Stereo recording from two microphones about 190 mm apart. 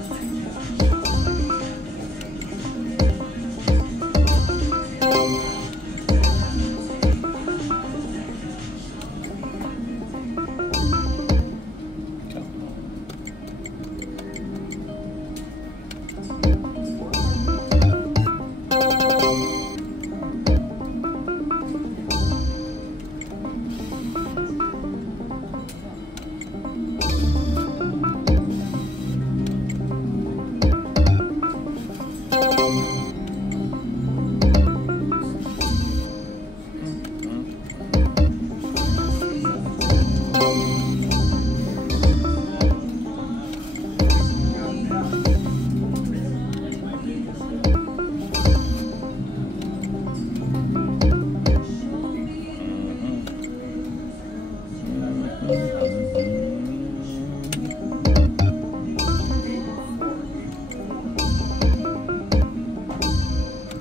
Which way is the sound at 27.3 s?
30° right (ahead or behind).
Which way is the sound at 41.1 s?
40° left (ahead or behind).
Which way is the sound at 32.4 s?
20° right (ahead or behind).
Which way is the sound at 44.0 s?
35° left (ahead or behind).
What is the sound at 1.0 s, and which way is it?
Music, 35° left (ahead or behind).